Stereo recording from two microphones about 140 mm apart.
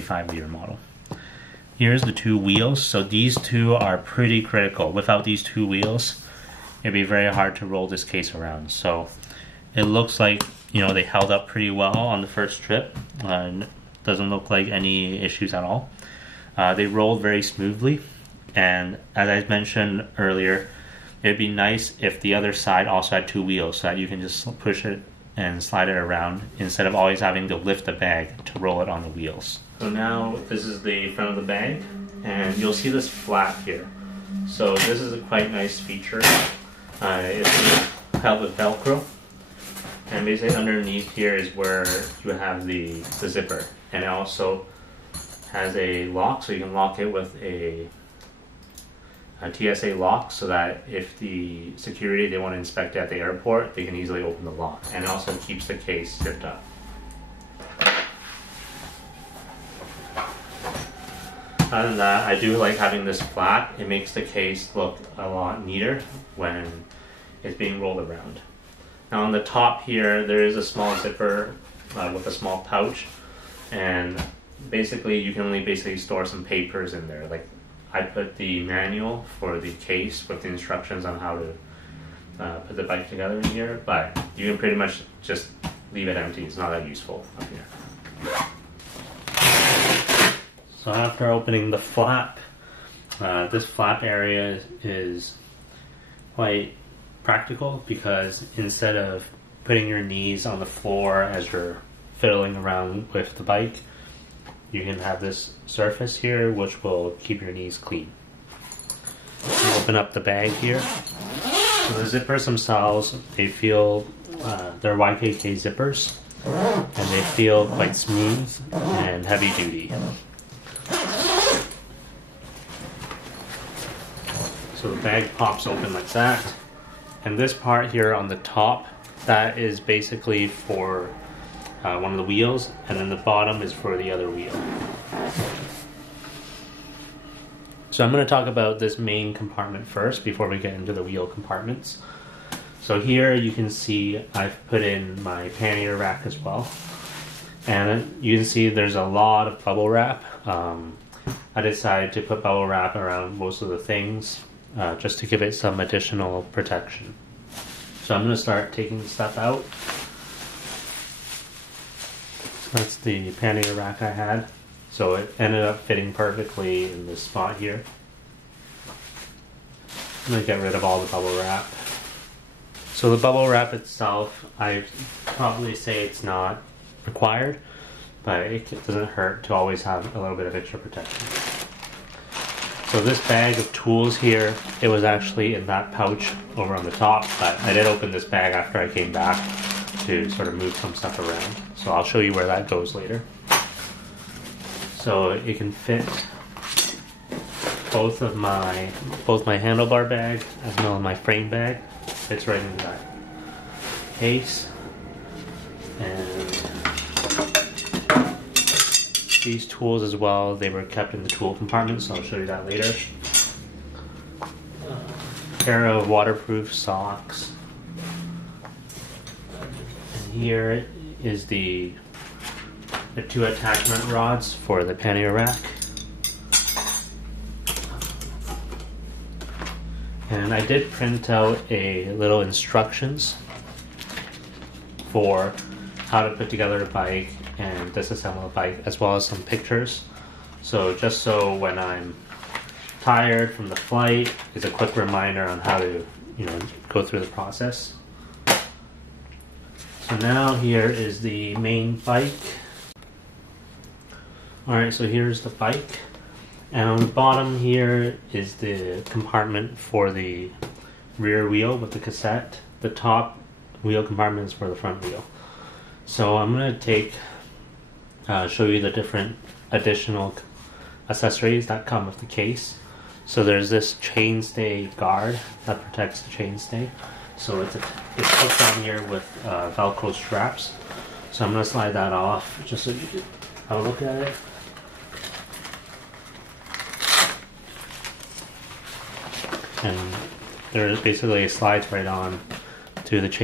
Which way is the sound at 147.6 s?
10° left (ahead or behind).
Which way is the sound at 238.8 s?
10° left (ahead or behind).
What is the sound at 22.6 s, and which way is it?
Speech, 10° right (ahead or behind).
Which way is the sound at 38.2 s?
10° right (ahead or behind).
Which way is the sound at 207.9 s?
10° right (ahead or behind).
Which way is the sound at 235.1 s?
10° left (ahead or behind).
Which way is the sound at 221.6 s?
20° left (ahead or behind).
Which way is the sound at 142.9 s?
10° left (ahead or behind).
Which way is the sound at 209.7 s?
10° left (ahead or behind).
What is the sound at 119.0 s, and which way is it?
Speech, 15° left (ahead or behind).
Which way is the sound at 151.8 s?
10° left (ahead or behind).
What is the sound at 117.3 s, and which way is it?
Speech, 15° left (ahead or behind).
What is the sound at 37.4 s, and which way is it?
Speech, 10° left (ahead or behind).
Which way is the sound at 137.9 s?
15° left (ahead or behind).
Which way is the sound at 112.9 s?
10° left (ahead or behind).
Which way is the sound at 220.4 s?
15° right (ahead or behind).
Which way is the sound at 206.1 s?
10° right (ahead or behind).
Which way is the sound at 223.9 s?
10° left (ahead or behind).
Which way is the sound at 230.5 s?
10° left (ahead or behind).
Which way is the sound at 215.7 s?
15° left (ahead or behind).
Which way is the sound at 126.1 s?
Centre (ahead or behind).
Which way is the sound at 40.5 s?
10° right (ahead or behind).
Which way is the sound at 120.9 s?
10° right (ahead or behind).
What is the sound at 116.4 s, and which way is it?
Vehicle, 10° right (ahead or behind).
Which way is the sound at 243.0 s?
15° left (ahead or behind).